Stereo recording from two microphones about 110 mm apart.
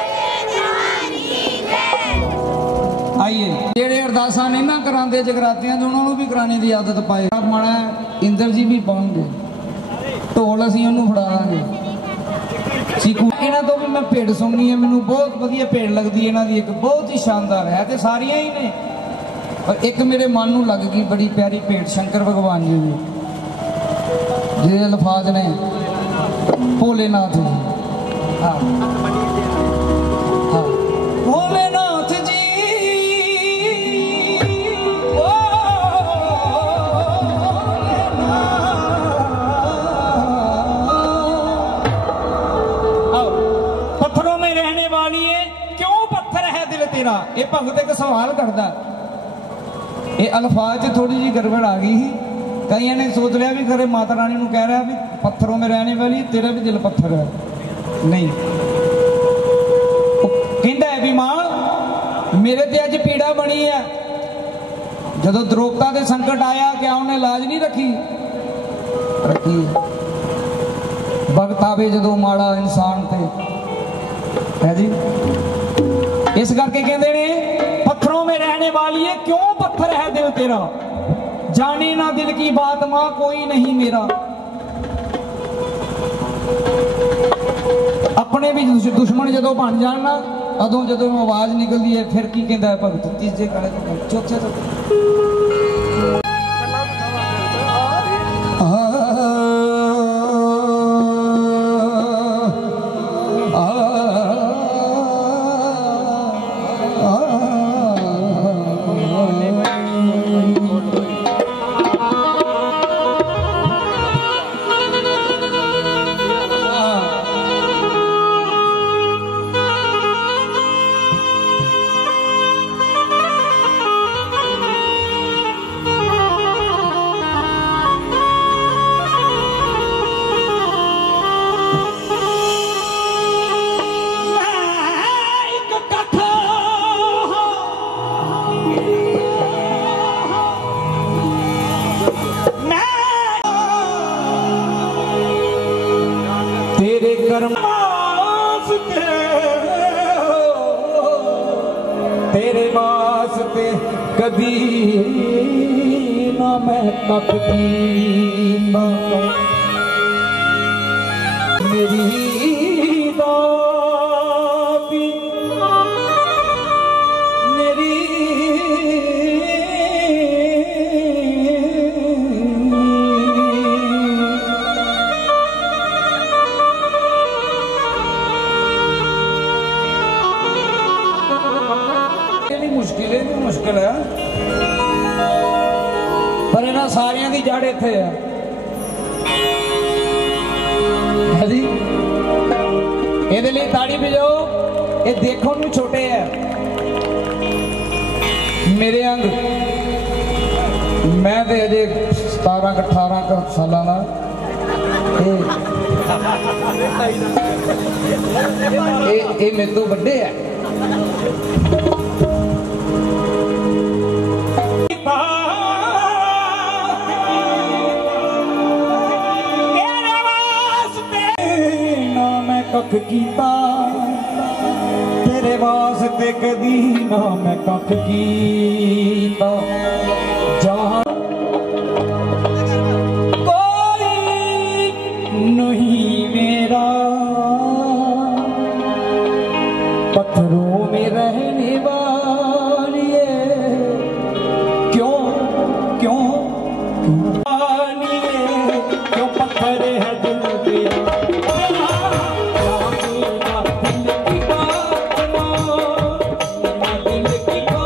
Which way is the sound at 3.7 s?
45° left (ahead or behind).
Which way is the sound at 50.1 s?
40° left (ahead or behind).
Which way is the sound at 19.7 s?
40° left (ahead or behind).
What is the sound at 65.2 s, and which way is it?
A man's voice, 40° left (ahead or behind).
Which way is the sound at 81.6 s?
35° left (ahead or behind).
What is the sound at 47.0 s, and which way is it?
A man's voice, 45° left (ahead or behind).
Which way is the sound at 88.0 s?
40° left (ahead or behind).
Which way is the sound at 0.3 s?
Centre (ahead or behind).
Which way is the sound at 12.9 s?
40° left (ahead or behind).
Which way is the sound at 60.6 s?
40° left (ahead or behind).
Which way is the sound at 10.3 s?
45° left (ahead or behind).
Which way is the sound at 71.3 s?
40° left (ahead or behind).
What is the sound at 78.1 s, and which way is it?
A man's voice, 35° left (ahead or behind).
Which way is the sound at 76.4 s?
40° left (ahead or behind).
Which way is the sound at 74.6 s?
35° left (ahead or behind).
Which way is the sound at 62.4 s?
40° left (ahead or behind).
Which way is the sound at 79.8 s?
40° left (ahead or behind).